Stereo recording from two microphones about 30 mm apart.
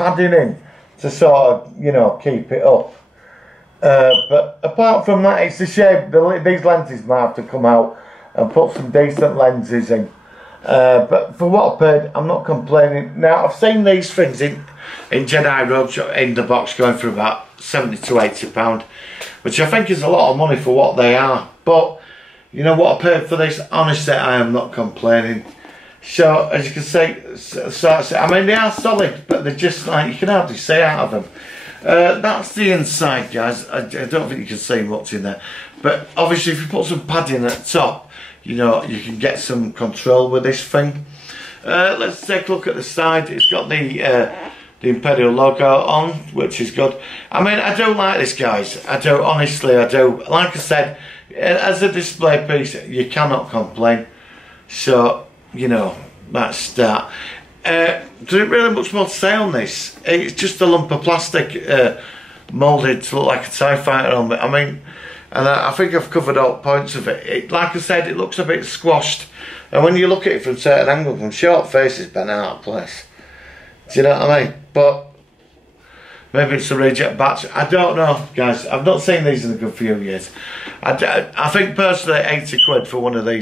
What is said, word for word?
adding in to sort of, you know, keep it up. Uh, but apart from that, it's a shame the, these lenses might have to come out and put some decent lenses in. Uh, but for what I paid, I'm not complaining. Now, I've seen these things in, in Jedi Roadshop in the box going for about seventy to eighty pounds, which I think is a lot of money for what they are. But, you know what I paid for this? Honestly, I am not complaining. So, as you can see, so, so, I mean, they are solid, but they're just like, you can hardly see out of them. Uh, that's the inside, guys. I, I don't think you can see much in there. But obviously, if you put some padding at the top, you know, you can get some control with this thing. Uh, let's take a look at the side. It's got the uh, the Imperial logo on, which is good. I mean, I do like this, guys. I do, honestly, I do. Like I said, as a display piece, you cannot complain. So, you know, that's that. Uh, there's really much more to say on this. It's just a lump of plastic uh, moulded to look like a TIE fighter helmet. I mean, and I, I think I've covered all points of it. it. Like I said, it looks a bit squashed. And when you look at it from certain angles, from short faces, it's been out of place. Do you know what I mean? But maybe it's a reject batch. I don't know, guys. I've not seen these in a good few years. I, I think personally, eighty quid for one of these.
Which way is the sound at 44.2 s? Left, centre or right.
Centre.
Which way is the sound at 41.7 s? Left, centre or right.
Left.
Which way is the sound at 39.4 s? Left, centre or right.
Centre.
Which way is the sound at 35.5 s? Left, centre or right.
Centre.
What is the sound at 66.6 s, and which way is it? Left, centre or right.
Speech, left.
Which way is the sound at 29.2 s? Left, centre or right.
Left.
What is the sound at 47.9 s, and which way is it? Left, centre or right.
Speech, left.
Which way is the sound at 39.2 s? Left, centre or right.
Left.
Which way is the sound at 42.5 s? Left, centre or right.
Centre.